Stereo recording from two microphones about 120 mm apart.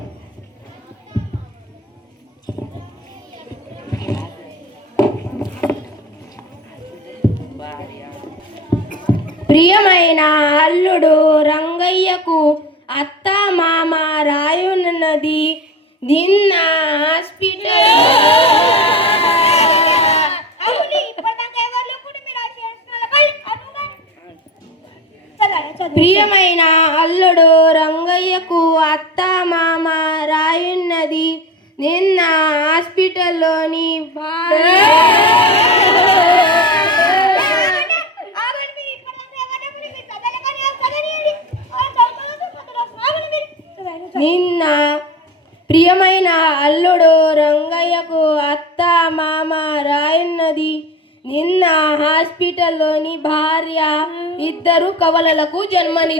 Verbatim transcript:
ప్రియమైన అల్లుడు రంగయ్యకు అత్త మామ రాయున్నది నిన్న హాస్పిటల్ ప్రియమైన అల్లుడు రంగయ్యకు అత్త మామ రాయున్నది నిన్న హాస్పిటల్లోని నిన్న ప్రియమైన అల్లుడు రంగయ్యకు అత్త మామ రాయున్నది నిన్న హాస్పిటల్లోని భార్య ఇద్దరు కవలలకు జన్మని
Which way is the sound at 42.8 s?
55° left (ahead or behind).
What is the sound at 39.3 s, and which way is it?
Child singing, 85° left.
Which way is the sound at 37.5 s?
35° left (ahead or behind).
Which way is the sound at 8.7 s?
35° left (ahead or behind).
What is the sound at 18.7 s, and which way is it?
Crowd, 50° left (ahead or behind).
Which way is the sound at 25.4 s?
50° left (ahead or behind).